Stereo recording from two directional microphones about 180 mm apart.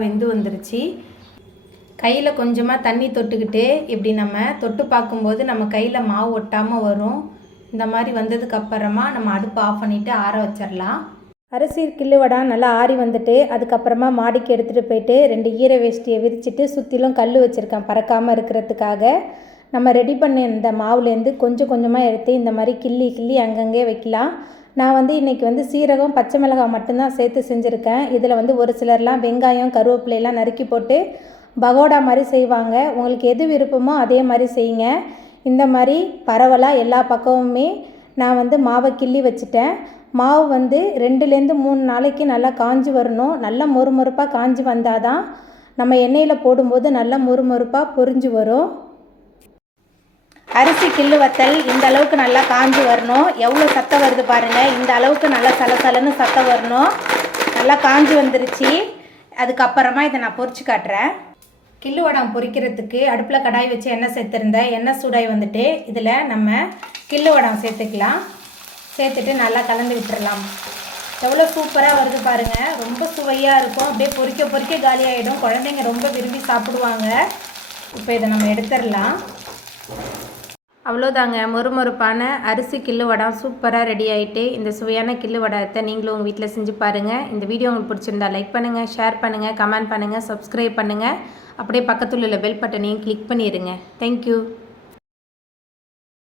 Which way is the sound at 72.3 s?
40° left (ahead or behind).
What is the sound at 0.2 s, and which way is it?
A woman's voice, 40° left (ahead or behind).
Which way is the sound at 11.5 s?
15° left (ahead or behind).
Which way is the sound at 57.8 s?
5° left (ahead or behind).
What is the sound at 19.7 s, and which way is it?
A woman's voice, 20° left (ahead or behind).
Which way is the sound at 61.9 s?
35° left (ahead or behind).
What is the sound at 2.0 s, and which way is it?
A woman's voice, 45° left (ahead or behind).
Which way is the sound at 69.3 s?
40° left (ahead or behind).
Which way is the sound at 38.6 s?
20° left (ahead or behind).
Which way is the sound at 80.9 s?
10° left (ahead or behind).